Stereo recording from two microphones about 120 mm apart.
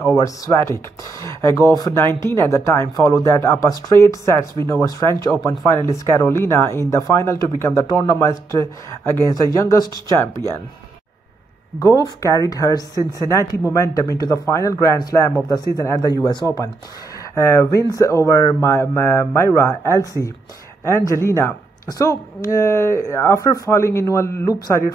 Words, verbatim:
over Swiatek. A go of nineteen at the time followed that up a straight sets win over French Open finalist Carolina in the final to become the tournament against the youngest champion. Gauff carried her Cincinnati momentum into the final Grand Slam of the season at the U S Open. Uh, wins over My My Myra, Elsie, Angelina. So, uh, after falling into a loop-sided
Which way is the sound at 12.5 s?
30° left (ahead or behind).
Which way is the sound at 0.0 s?
20° left (ahead or behind).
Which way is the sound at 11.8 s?
25° left (ahead or behind).